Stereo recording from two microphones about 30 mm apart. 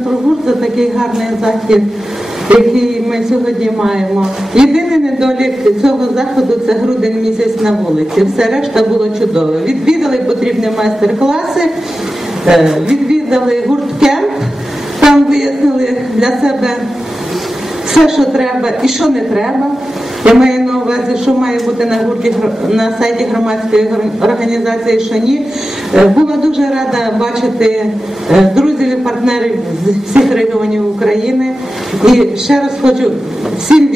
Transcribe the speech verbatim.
Прогул – це такий гарний захід, який ми сьогодні маємо. Єдиний недолік цього заходу – це грудень місяць на вулиці. Все решта було чудово. Відвідали потрібні майстер-класи, відвідали гурткемп, там вияснили для себе все, що треба і що не треба. Я маю на увазі, що має бути на гурті, на сайті громадської організації, що ні. Була дуже рада бачити друзів і партнерів з всіх регіонів України. І ще раз хочу всім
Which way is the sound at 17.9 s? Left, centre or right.
Centre.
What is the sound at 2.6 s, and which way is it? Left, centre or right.
A woman's voice, centre.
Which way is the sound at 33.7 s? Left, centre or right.
Right.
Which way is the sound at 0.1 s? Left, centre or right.
Centre.